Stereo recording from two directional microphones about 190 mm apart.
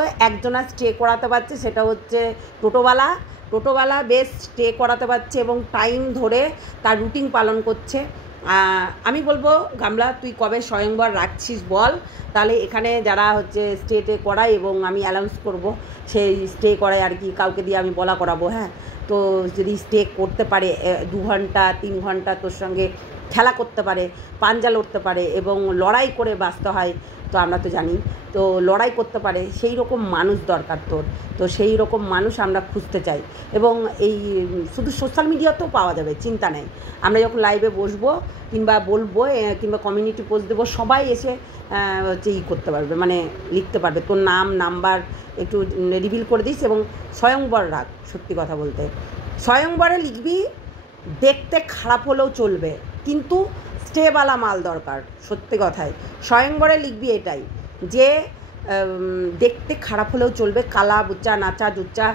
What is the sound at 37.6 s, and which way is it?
Speech, 15° right (ahead or behind).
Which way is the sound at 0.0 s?
20° right (ahead or behind).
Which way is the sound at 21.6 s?
15° right (ahead or behind).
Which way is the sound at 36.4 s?
15° left (ahead or behind).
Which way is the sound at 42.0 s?
15° right (ahead or behind).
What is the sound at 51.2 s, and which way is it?
Speech, 15° left (ahead or behind).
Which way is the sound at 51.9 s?
15° right (ahead or behind).